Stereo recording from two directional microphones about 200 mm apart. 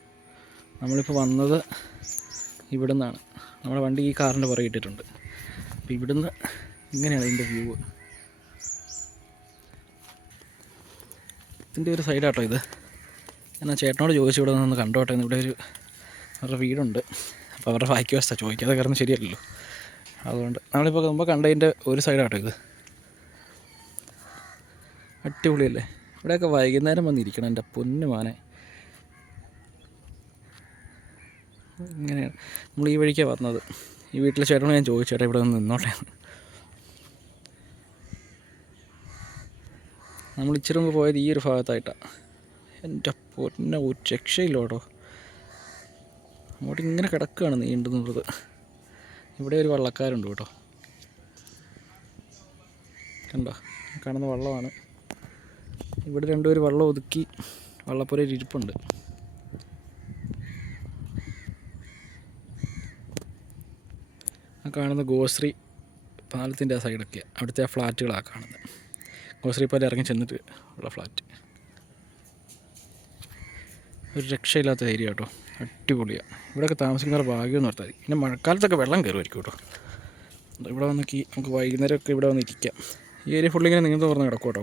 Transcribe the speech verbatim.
നമ്മളിപ്പോൾ വന്നത് ഇവിടെ നിന്നാണ്. നമ്മുടെ വണ്ടി ഈ കാറിൻ്റെ പുറകെ ഇട്ടിട്ടുണ്ട്. അപ്പോൾ ഇവിടുന്ന് ഇങ്ങനെയാണ് ഇതിൻ്റെ വ്യൂ. ഇതിൻ്റെ ഒരു സൈഡാട്ടോ ഇത്. ഞാൻ ചേട്ടനോട് ചോദിച്ചു ഇവിടെ നിന്ന് കണ്ടോട്ടെ എന്ന്. ഇവിടെ ഒരു അവരുടെ വീടുണ്ട്. അപ്പോൾ അവരുടെ ബാക്കി വശത്താണ് ചോദിക്കാതെ കാരണം ശരിയല്ലല്ലോ. അതുകൊണ്ട് നമ്മളിപ്പോൾ മുമ്പ് കണ്ടതിൻ്റെ ഒരു സൈഡാട്ടോ ഇത്. അടിപൊളിയല്ലേ? ഇവിടെയൊക്കെ വൈകുന്നേരം വന്നിരിക്കണം എൻ്റെ പൊന്നു മാനെ. ഇങ്ങനെയാണ് നമ്മൾ ഈ വഴിക്കാണ് വന്നത്. ഈ വീട്ടിലെ ചേട്ടനോട് ഞാൻ ചോദിച്ചു ചേട്ടാ ഇവിടെ നിന്ന് നിന്നോട്ടെ. നമ്മൾ ഇച്ചിരി മുമ്പ് പോയത് ഈ ഒരു ഭാഗത്തായിട്ടാണ്. എൻ്റെ പൊന്നെ ഒരു രക്ഷയില്ല കേട്ടോ. അങ്ങോട്ട് ഇങ്ങനെ കിടക്കുകയാണ് നീണ്ടുന്നത്. ഇവിടെ ഒരു വള്ളക്കാരുണ്ട് കേട്ടോ. കണ്ടോ? കാണുന്ന വള്ളമാണ്. ഇവിടെ രണ്ടുപേർ വള്ളം ഒതുക്കി വള്ളപ്പുരയിൽ ഇരിപ്പുണ്ട്. ആ കാണുന്ന ഗോശ്രീ പാലത്തിൻ്റെ ആ സൈഡൊക്കെ അവിടുത്തെ ആ ഫ്ലാറ്റുകളാണ് കാണുന്നത്. ഗോശ്രീ പാലം ഇറങ്ങി ചെന്നിട്ട് ഉള്ള ഫ്ലാറ്റ്. ഒരു രക്ഷയില്ലാത്ത ഏരിയ കേട്ടോ. അടിപൊളിയാണ്. ഇവിടെയൊക്കെ താമസിക്കുന്നവർ ഭാഗ്യം നിർത്താൽ. പിന്നെ മഴക്കാലത്തൊക്കെ വെള്ളം കയറുമായിരിക്കും കേട്ടോ. ഇവിടെ വന്നൊക്കെ നമുക്ക് വൈകുന്നേരമൊക്കെ ഇവിടെ വന്ന് ഇരിക്കാം. ഈ ഏരിയ ഫുള്ളിങ്ങനെ നീണ്ടു തുറന്ന് കിടക്കും കേട്ടോ.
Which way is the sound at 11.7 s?
10° left (ahead or behind).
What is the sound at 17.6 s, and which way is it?
Speech, centre (ahead or behind).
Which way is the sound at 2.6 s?
Centre (ahead or behind).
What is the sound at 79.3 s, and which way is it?
Speech, 15° right (ahead or behind).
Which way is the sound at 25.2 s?
10° right (ahead or behind).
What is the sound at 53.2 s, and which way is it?
Speech, centre (ahead or behind).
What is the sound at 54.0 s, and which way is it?
Speech, 10° left (ahead or behind).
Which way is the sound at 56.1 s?
20° right (ahead or behind).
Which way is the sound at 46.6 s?
Centre (ahead or behind).